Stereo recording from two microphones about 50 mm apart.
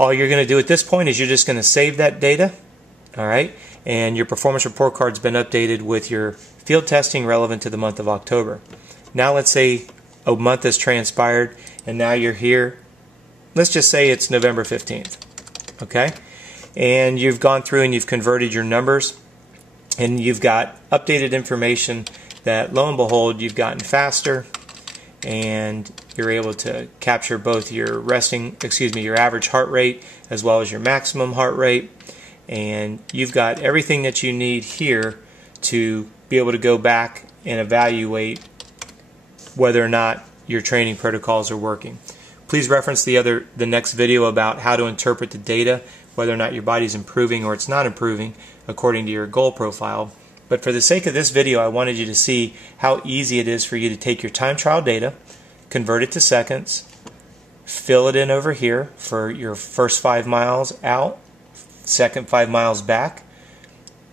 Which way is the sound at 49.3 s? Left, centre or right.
Right.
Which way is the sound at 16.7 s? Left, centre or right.
Right.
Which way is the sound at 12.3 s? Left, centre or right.
Right.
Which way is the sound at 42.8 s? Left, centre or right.
Right.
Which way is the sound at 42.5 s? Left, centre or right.
Right.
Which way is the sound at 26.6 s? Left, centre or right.
Right.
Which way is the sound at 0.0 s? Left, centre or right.
Right.